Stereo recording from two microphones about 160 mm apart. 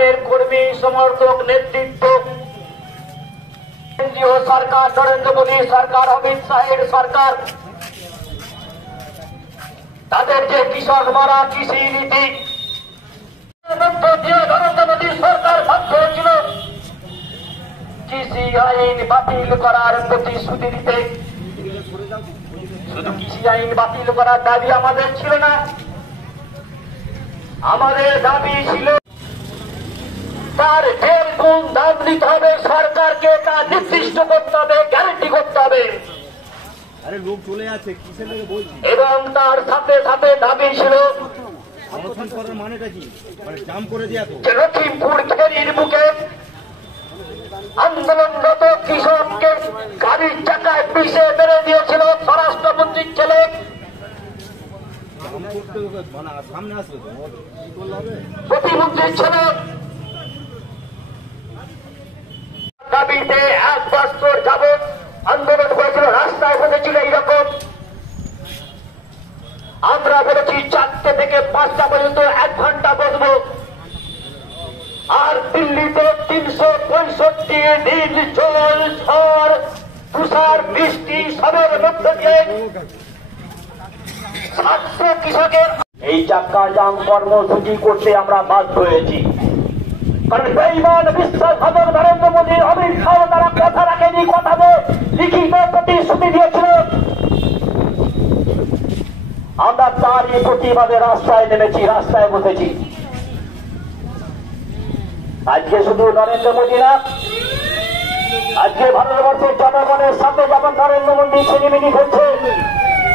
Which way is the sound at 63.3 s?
30° left (ahead or behind).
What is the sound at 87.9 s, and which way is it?
Speech, centre (ahead or behind).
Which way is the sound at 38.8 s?
35° left (ahead or behind).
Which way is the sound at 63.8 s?
20° left (ahead or behind).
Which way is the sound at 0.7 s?
40° left (ahead or behind).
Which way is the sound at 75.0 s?
40° left (ahead or behind).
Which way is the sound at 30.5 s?
35° left (ahead or behind).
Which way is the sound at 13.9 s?
Centre (ahead or behind).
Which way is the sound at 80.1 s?
45° left (ahead or behind).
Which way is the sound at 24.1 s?
20° left (ahead or behind).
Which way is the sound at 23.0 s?
35° left (ahead or behind).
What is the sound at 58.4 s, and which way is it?
A man's voice, 30° left (ahead or behind).